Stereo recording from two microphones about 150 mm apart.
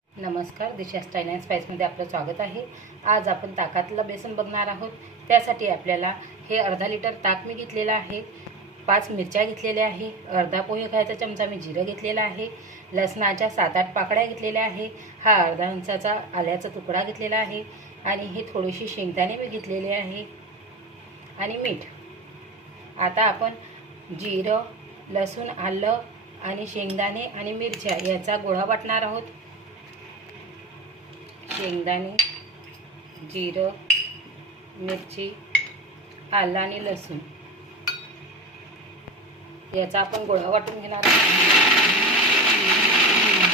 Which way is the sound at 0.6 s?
70° right (ahead or behind).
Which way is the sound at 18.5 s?
50° right (ahead or behind).